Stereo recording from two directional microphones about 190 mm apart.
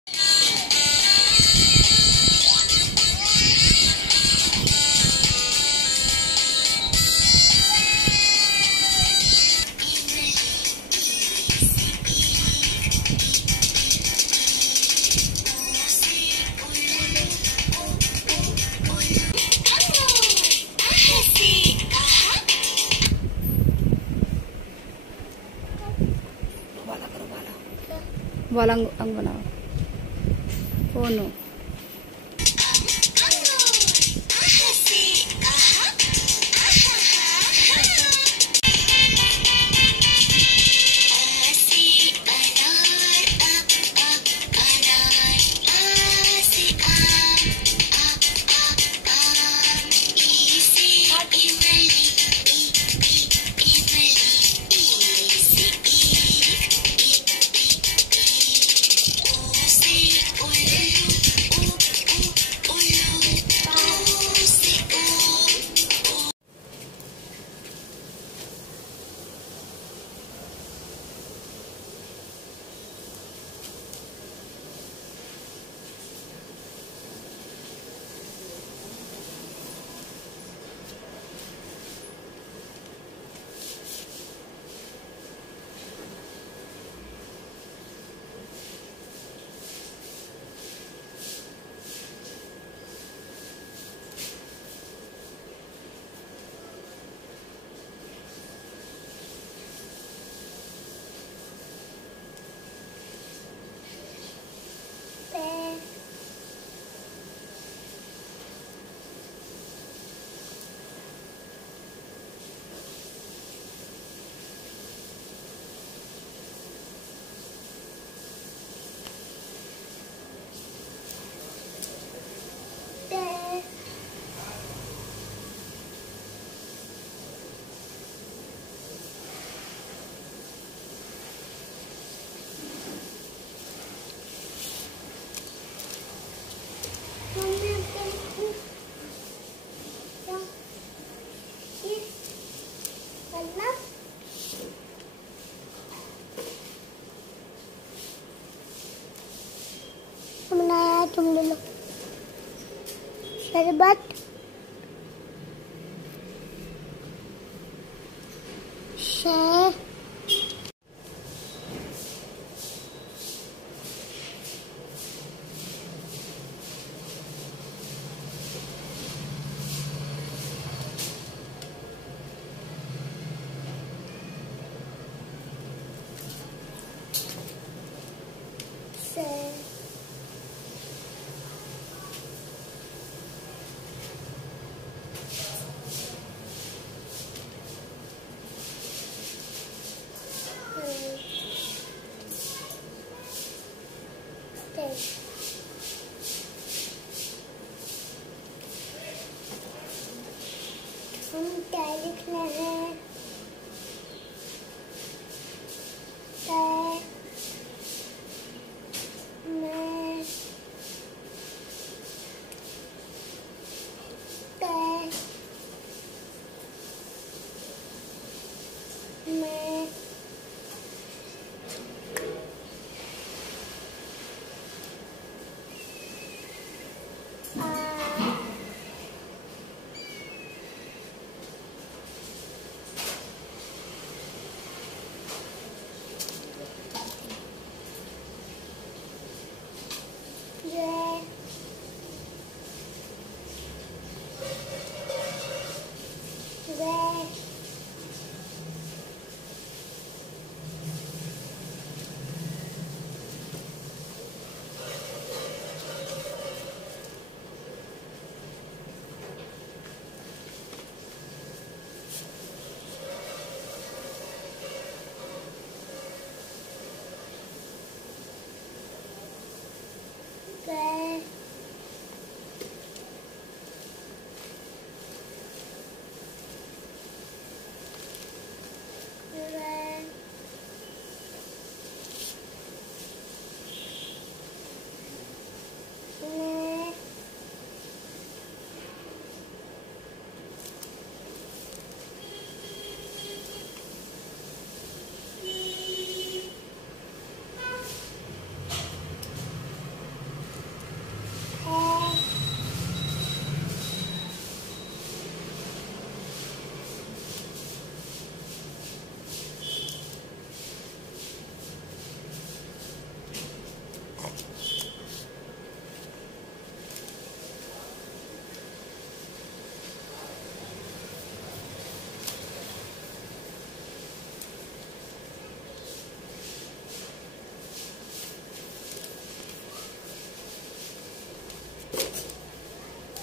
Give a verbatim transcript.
Walang ang ano puno. तुम ले लो शरबत शे से हम क्या लिखना है? मैं मैं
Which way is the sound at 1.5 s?
30° right (ahead or behind).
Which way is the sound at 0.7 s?
30° right (ahead or behind).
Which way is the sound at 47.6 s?
40° left (ahead or behind).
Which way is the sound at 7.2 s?
20° left (ahead or behind).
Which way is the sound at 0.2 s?
15° left (ahead or behind).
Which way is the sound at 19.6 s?
30° left (ahead or behind).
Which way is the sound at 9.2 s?
30° right (ahead or behind).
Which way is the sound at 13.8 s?
15° left (ahead or behind).